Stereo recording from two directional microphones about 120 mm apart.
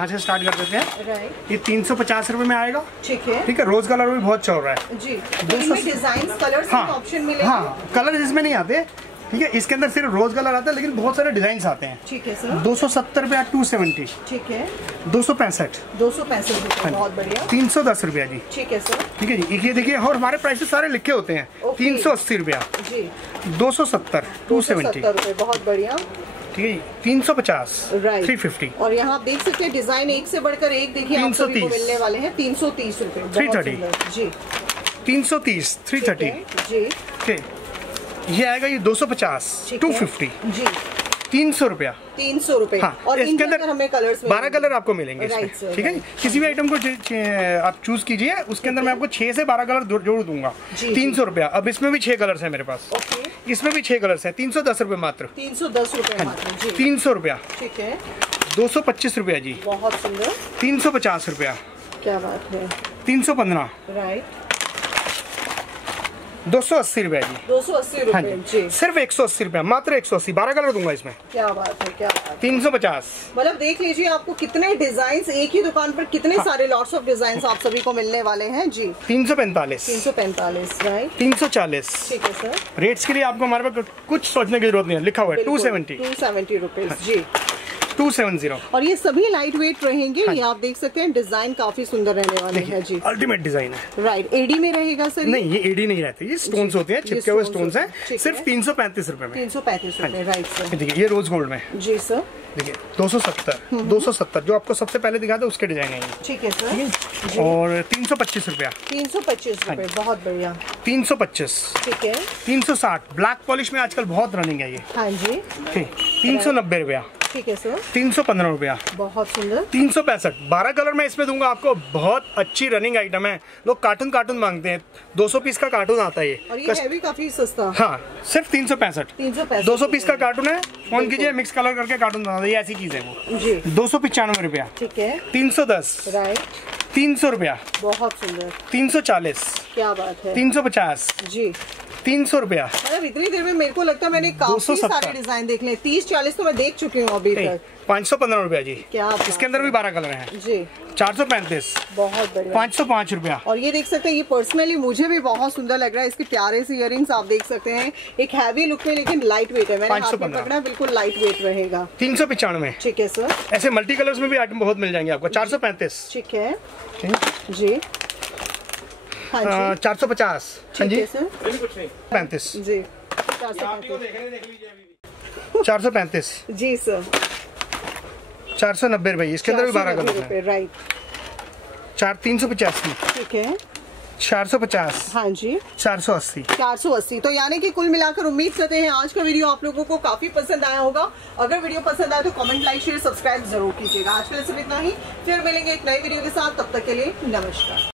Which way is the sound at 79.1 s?
Centre (ahead or behind).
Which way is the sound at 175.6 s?
5° left (ahead or behind).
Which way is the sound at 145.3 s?
40° right (ahead or behind).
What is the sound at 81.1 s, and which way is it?
Speech, 5° right (ahead or behind).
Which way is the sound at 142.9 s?
45° right (ahead or behind).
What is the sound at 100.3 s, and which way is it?
Speech, 5° left (ahead or behind).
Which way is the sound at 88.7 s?
45° right (ahead or behind).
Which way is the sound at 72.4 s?
5° right (ahead or behind).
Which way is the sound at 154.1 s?
45° right (ahead or behind).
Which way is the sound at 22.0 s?
5° right (ahead or behind).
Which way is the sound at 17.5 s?
20° right (ahead or behind).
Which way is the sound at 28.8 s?
50° right (ahead or behind).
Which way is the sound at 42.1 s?
45° right (ahead or behind).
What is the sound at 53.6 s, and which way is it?
Speech, 10° right (ahead or behind).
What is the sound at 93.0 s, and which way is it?
Speech, 20° left (ahead or behind).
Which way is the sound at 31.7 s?
50° right (ahead or behind).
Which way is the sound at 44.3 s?
5° left (ahead or behind).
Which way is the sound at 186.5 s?
40° right (ahead or behind).